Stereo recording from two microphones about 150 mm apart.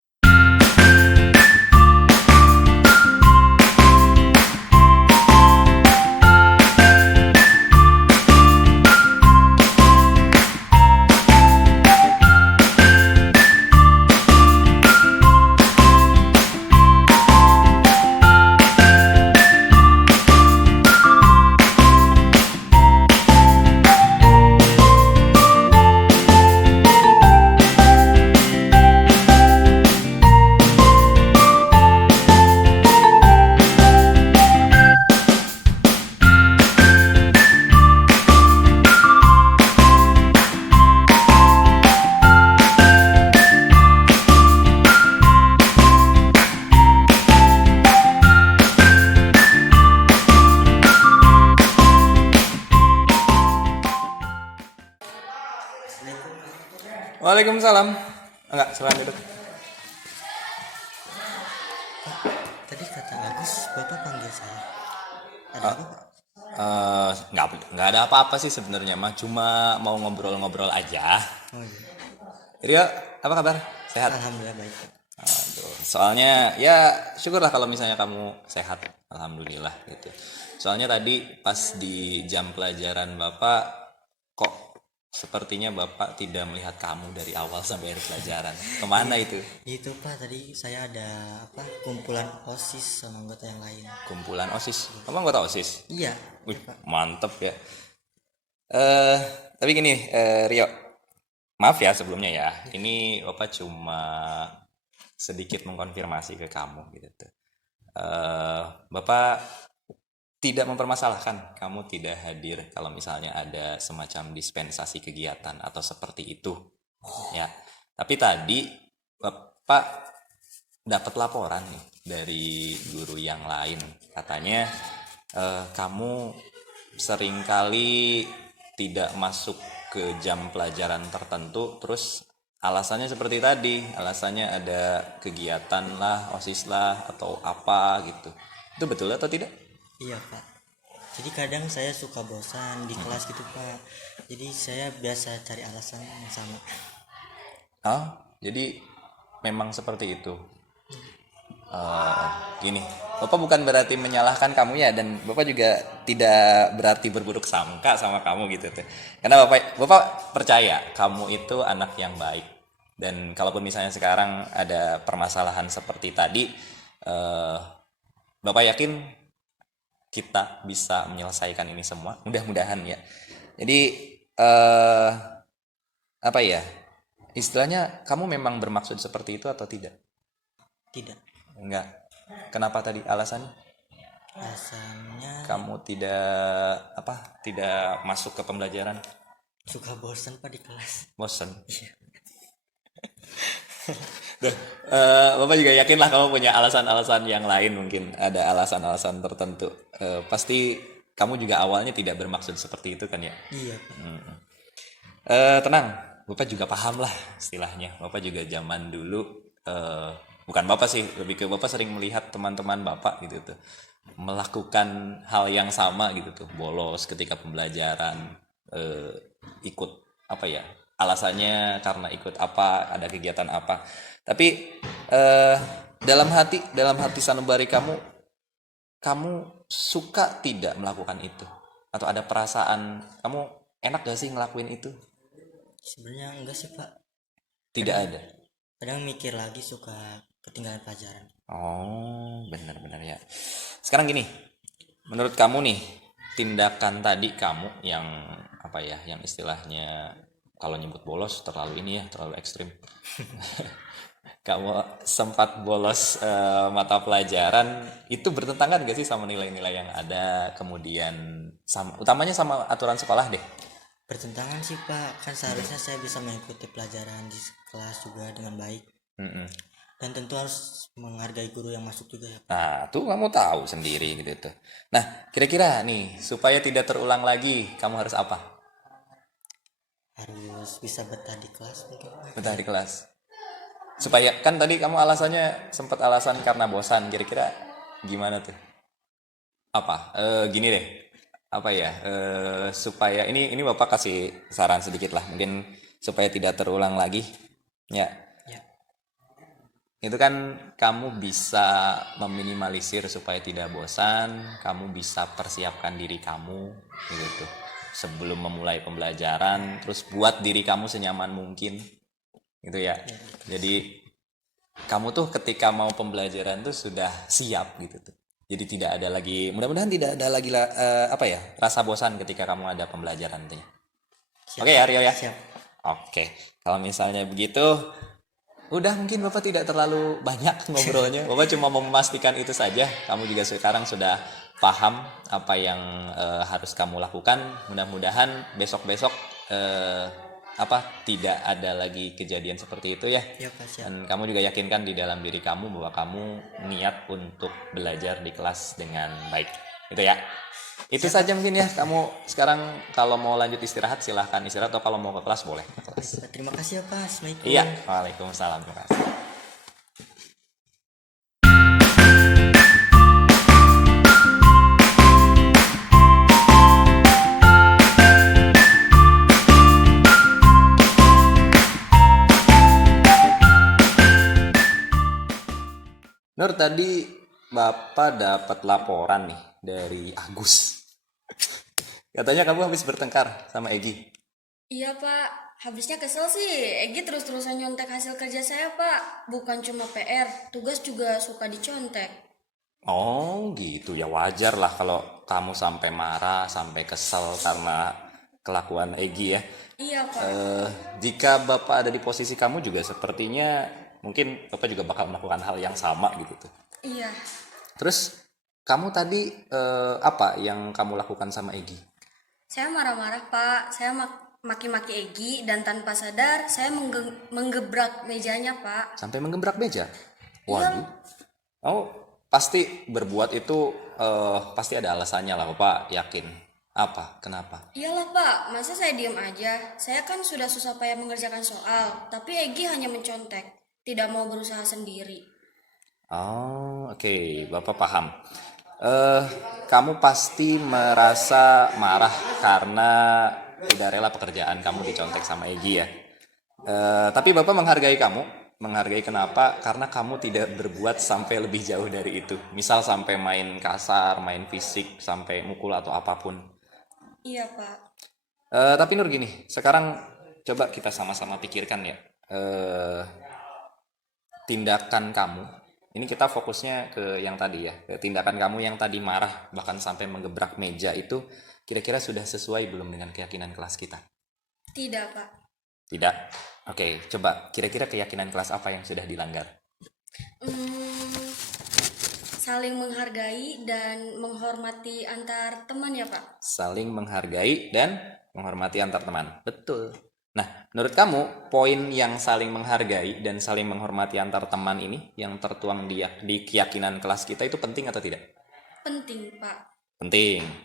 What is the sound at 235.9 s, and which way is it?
Speech, 60° left (ahead or behind).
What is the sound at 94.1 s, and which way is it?
Speech, centre (ahead or behind).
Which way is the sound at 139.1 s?
40° right (ahead or behind).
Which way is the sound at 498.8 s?
70° left (ahead or behind).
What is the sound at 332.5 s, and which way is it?
A man's voice, 25° right (ahead or behind).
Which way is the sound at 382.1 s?
25° right (ahead or behind).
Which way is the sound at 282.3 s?
30° right (ahead or behind).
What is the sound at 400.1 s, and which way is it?
Speech, 25° right (ahead or behind).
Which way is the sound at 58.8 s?
25° right (ahead or behind).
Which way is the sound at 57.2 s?
25° right (ahead or behind).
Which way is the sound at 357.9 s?
30° right (ahead or behind).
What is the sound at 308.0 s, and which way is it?
Speech, 25° right (ahead or behind).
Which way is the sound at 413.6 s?
80° left.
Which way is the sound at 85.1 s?
30° right (ahead or behind).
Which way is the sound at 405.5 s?
30° right (ahead or behind).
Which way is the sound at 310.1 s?
25° right (ahead or behind).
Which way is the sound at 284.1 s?
30° right (ahead or behind).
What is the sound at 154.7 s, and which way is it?
A man's voice, 40° right (ahead or behind).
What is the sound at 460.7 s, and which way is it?
A man's voice, 40° right (ahead or behind).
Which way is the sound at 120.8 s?
35° right (ahead or behind).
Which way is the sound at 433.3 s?
75° left (ahead or behind).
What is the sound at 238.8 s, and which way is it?
Speech, 60° left (ahead or behind).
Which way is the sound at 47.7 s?
Centre (ahead or behind).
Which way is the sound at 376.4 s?
30° right (ahead or behind).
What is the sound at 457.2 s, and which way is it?
A woman's voice, 70° left (ahead or behind).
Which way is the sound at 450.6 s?
Centre (ahead or behind).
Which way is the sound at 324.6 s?
30° right (ahead or behind).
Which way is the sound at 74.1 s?
60° left (ahead or behind).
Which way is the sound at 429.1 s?
70° left (ahead or behind).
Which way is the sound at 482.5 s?
70° left (ahead or behind).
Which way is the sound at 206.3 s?
40° right (ahead or behind).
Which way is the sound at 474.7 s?
75° left (ahead or behind).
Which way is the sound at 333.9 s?
25° right (ahead or behind).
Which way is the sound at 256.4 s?
45° right (ahead or behind).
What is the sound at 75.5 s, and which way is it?
Cutlery, 20° right (ahead or behind).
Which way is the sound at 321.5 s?
30° right (ahead or behind).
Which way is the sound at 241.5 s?
35° right (ahead or behind).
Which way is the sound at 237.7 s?
35° right (ahead or behind).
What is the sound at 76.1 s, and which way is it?
A man's voice, 35° right (ahead or behind).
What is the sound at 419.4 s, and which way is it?
Speech, 25° right (ahead or behind).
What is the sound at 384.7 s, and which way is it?
A woman's voice, 70° left (ahead or behind).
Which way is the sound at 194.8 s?
20° right (ahead or behind).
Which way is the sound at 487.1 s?
35° right (ahead or behind).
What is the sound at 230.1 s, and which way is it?
A man's voice, 35° right (ahead or behind).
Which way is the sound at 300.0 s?
25° right (ahead or behind).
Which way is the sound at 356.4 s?
60° left (ahead or behind).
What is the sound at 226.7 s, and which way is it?
A man's voice, 40° right (ahead or behind).